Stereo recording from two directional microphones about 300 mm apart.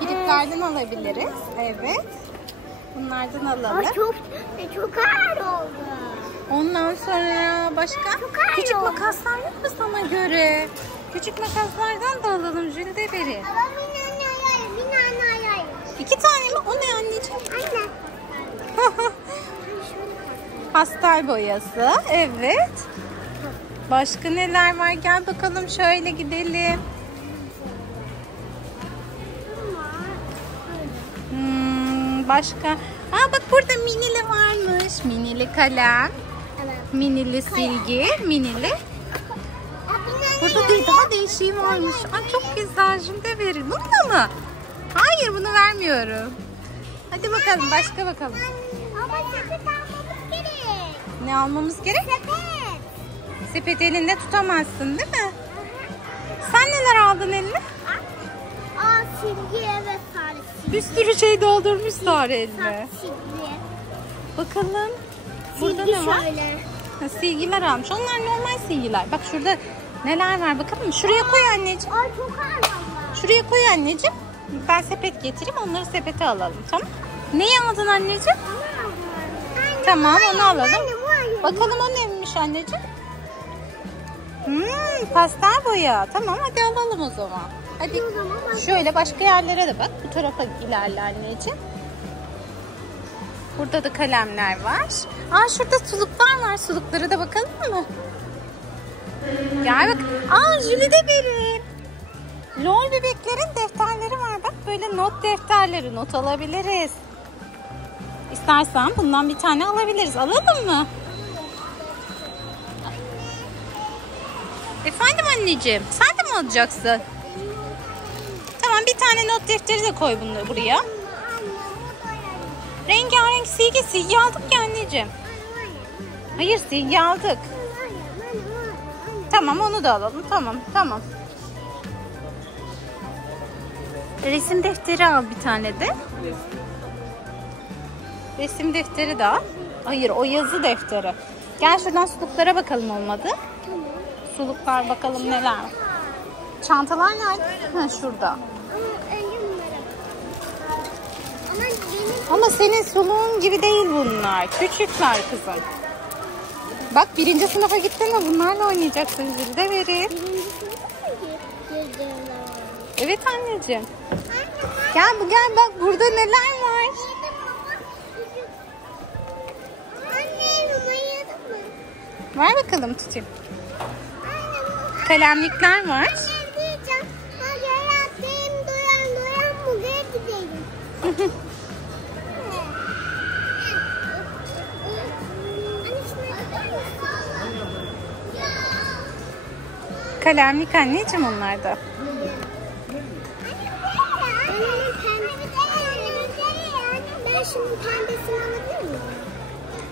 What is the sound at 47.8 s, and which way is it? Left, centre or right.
A child's voice, right.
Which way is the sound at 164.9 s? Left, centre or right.
Centre.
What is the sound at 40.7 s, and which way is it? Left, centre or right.
Speech, right.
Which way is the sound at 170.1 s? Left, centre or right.
Right.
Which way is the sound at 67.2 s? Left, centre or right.
Right.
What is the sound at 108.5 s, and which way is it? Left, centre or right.
A woman's voice, centre.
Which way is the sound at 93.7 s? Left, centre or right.
Centre.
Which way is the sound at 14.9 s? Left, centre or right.
Left.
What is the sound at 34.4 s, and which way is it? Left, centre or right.
A child's voice, centre.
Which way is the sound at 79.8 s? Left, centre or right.
Centre.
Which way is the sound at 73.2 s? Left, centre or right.
Right.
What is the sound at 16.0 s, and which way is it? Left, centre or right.
Speech, centre.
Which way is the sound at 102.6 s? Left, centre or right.
Centre.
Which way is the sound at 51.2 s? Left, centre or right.
Centre.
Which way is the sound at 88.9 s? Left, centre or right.
Centre.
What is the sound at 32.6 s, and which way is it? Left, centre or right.
Speech, centre.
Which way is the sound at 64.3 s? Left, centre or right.
Centre.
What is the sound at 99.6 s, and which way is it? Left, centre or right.
Speech, centre.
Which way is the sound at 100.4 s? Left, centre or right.
Centre.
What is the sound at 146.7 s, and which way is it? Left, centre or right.
Speech, centre.